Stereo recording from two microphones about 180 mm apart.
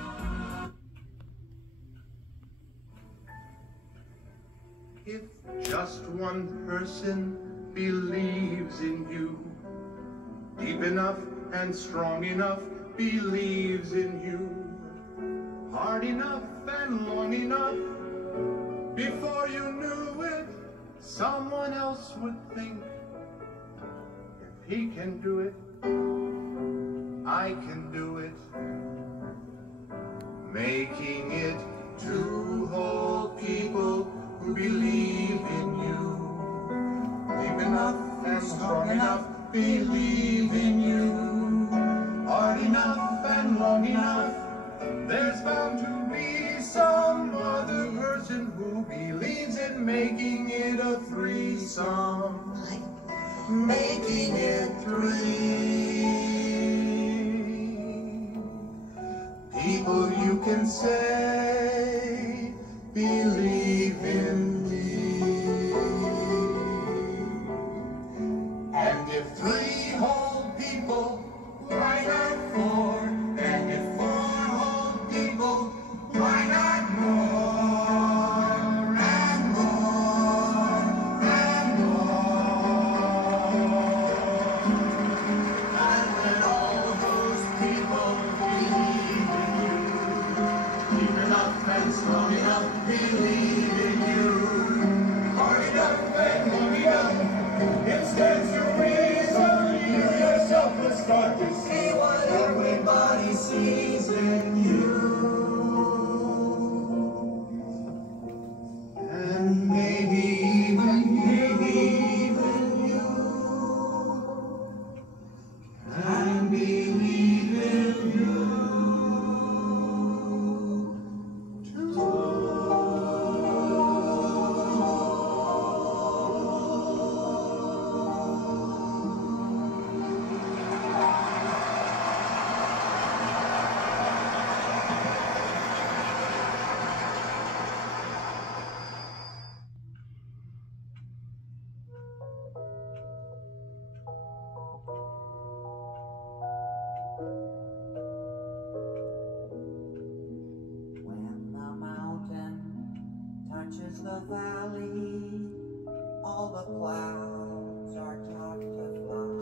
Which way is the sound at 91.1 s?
45° left (ahead or behind).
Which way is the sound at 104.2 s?
50° left (ahead or behind).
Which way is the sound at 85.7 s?
45° left (ahead or behind).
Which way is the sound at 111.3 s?
50° left (ahead or behind).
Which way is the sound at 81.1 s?
45° left (ahead or behind).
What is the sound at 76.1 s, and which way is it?
Music, 45° left (ahead or behind).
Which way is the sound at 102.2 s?
45° left (ahead or behind).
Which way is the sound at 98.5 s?
45° left (ahead or behind).